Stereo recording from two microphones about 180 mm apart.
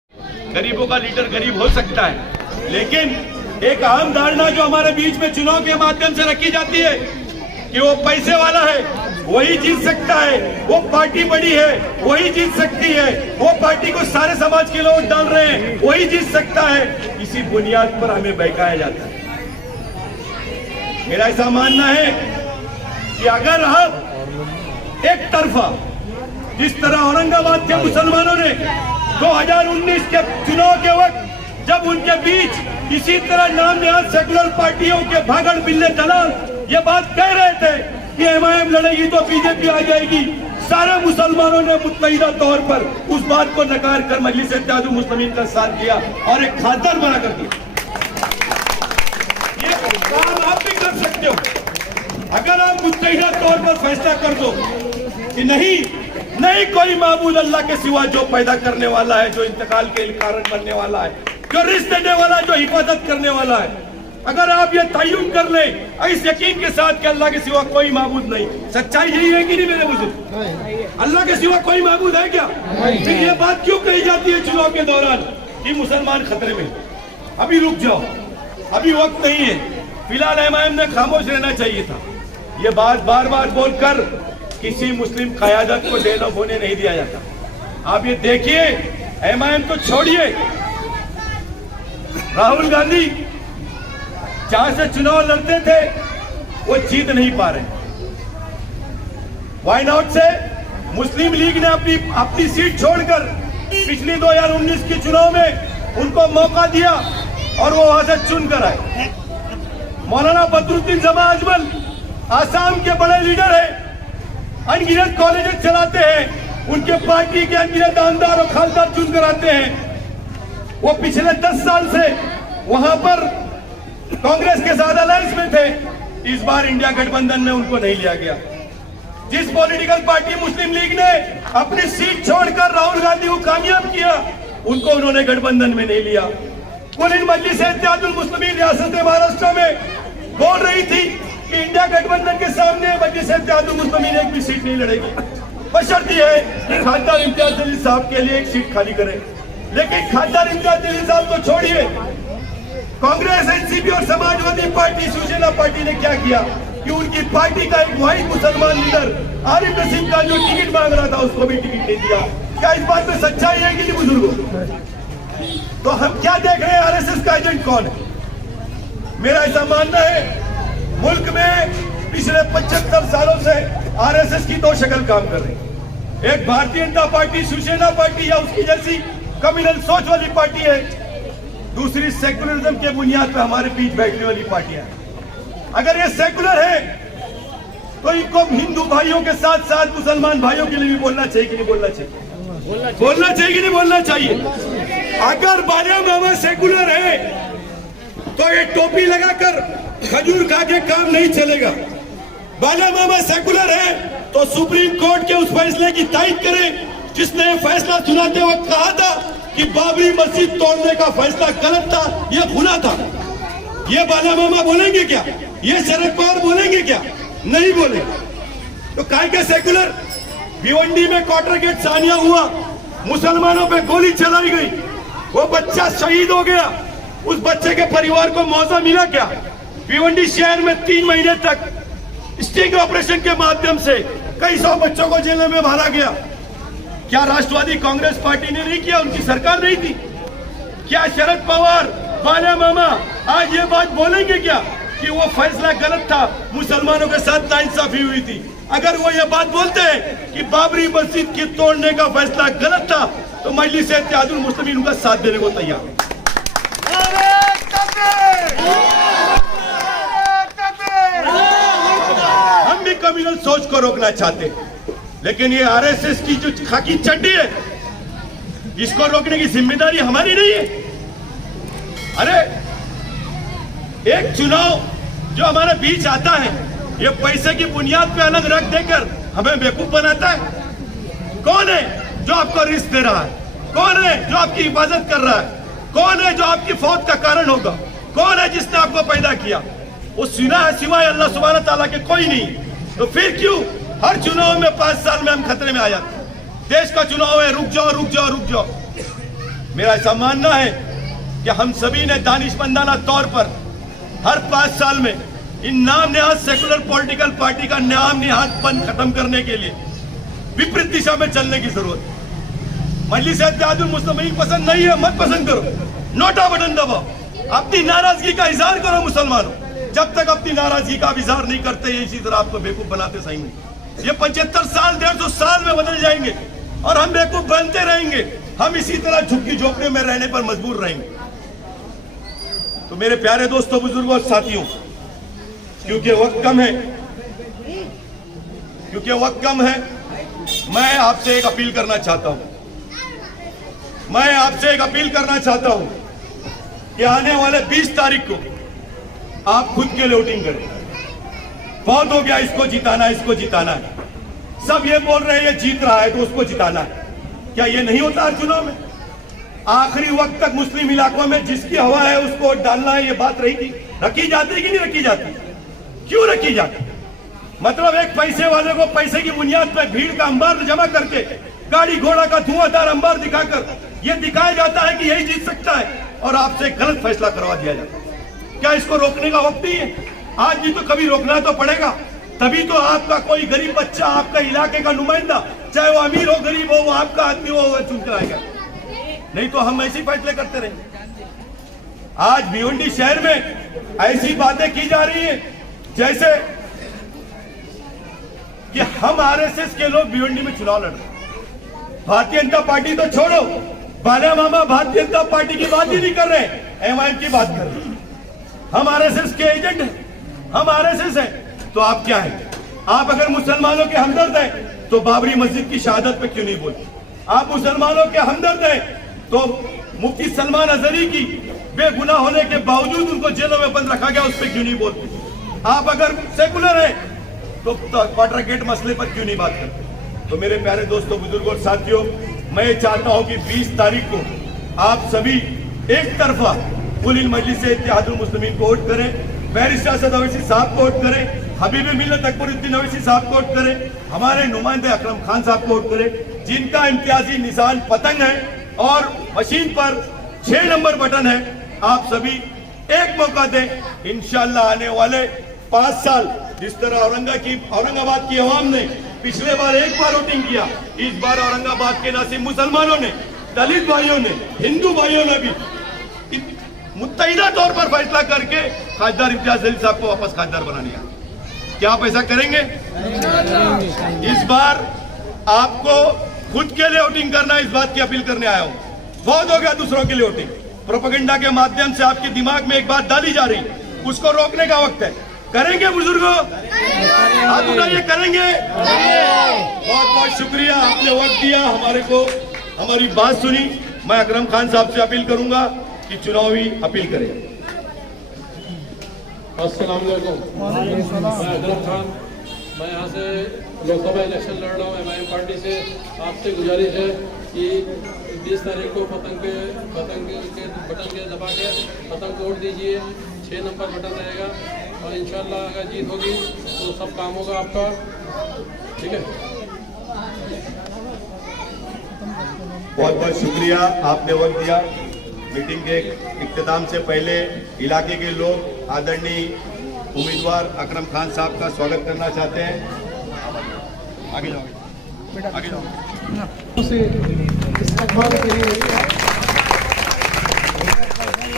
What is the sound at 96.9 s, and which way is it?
A man's voice, 10° left (ahead or behind).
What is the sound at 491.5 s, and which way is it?
A man's voice, 35° right (ahead or behind).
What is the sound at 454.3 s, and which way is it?
A man's voice, 5° left (ahead or behind).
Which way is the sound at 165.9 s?
20° left (ahead or behind).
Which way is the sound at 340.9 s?
10° left (ahead or behind).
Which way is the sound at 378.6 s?
5° left (ahead or behind).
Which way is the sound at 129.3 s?
10° left (ahead or behind).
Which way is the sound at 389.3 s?
10° left (ahead or behind).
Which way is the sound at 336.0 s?
10° left (ahead or behind).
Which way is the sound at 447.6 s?
10° left (ahead or behind).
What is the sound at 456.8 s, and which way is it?
A man's voice, 50° right (ahead or behind).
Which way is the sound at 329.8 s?
15° left (ahead or behind).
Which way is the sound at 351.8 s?
10° left (ahead or behind).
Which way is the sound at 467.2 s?
Centre (ahead or behind).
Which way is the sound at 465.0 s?
40° right (ahead or behind).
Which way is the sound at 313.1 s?
15° left (ahead or behind).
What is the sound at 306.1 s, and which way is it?
Speech, 10° left (ahead or behind).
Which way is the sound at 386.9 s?
15° left (ahead or behind).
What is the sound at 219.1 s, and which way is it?
Speech, 60° left (ahead or behind).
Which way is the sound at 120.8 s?
10° left (ahead or behind).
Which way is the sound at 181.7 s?
20° left (ahead or behind).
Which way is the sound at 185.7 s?
15° left (ahead or behind).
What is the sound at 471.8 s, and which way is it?
A man's voice, 5° left (ahead or behind).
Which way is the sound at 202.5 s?
45° left (ahead or behind).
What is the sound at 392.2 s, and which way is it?
A man's voice, 10° left (ahead or behind).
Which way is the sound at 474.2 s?
10° left (ahead or behind).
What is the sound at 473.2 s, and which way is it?
Speech, 25° left (ahead or behind).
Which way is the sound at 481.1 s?
10° left (ahead or behind).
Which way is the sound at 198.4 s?
70° left (ahead or behind).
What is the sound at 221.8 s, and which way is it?
A man's voice, 35° left (ahead or behind).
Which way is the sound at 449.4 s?
10° left (ahead or behind).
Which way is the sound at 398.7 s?
10° left (ahead or behind).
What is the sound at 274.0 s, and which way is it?
A man's voice, 5° left (ahead or behind).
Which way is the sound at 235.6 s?
15° left (ahead or behind).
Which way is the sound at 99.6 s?
10° left (ahead or behind).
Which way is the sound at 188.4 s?
15° left (ahead or behind).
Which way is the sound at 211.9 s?
25° left (ahead or behind).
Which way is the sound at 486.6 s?
60° left (ahead or behind).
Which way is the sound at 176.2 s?
10° left (ahead or behind).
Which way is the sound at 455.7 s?
40° right (ahead or behind).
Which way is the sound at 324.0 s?
10° left (ahead or behind).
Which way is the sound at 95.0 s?
10° left (ahead or behind).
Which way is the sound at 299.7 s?
10° left (ahead or behind).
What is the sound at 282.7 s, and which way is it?
A man's voice, 10° left (ahead or behind).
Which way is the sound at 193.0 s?
5° left (ahead or behind).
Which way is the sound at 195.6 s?
45° left (ahead or behind).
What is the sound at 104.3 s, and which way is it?
A man's voice, 10° left (ahead or behind).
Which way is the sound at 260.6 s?
10° left (ahead or behind).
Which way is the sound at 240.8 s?
10° left (ahead or behind).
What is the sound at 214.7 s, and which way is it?
A man's voice, 40° left (ahead or behind).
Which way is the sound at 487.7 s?
5° left (ahead or behind).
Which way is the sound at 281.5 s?
10° left (ahead or behind).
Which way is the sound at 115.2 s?
10° left (ahead or behind).